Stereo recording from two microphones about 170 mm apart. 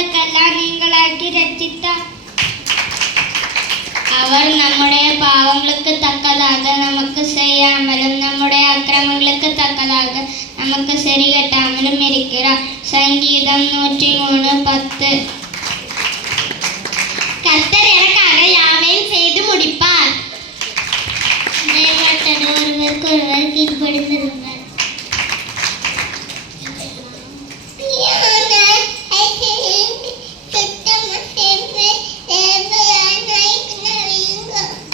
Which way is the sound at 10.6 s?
25° right (ahead or behind).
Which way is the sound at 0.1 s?
30° right (ahead or behind).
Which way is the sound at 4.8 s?
25° right (ahead or behind).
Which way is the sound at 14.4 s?
25° right (ahead or behind).